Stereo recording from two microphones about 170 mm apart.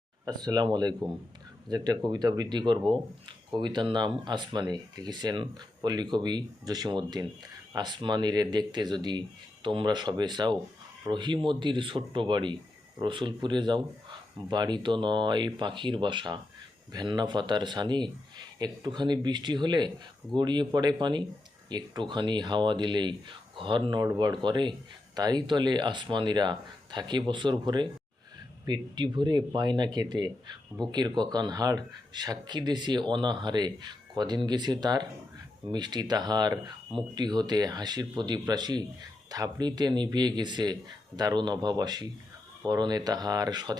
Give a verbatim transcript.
আসসালামু আলাইকুম। যে একটা কবিতা আবৃত্তি করব। কবিতার নাম আসমানি, লিখেছেন পল্লী কবি জসিমউদ্দিন। আসমানিরে দেখতে যদি তোমরা সবে চাও, রহিমদ্দির ছোট্ট বাড়ি রসুলপুরে যাও। বাড়ি তো নয় পাখির বাসা, ভেন্না পাতার ছানি, একটুখানি বৃষ্টি হলে গড়িয়ে পড়ে পানি। একটুখানি হাওয়া দিলেই ঘর নড়বড় করে, তারই তলে আসমানিরা থাকে বছর ভরে। পেটটি ভরে পায় না খেতে, বুকের ককান হাড় সাক্ষী দেশে অনাহারে কদিন গেছে তার। মিষ্টি তাহার মুক্তি হতে হাসির প্রদীপ রাশি, থাপড়িতে নিভিয়ে গেছে দারুণ অভাবাসী। পরনে তাহার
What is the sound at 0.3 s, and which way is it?
Speech, 25° right (ahead or behind).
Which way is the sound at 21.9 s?
25° right (ahead or behind).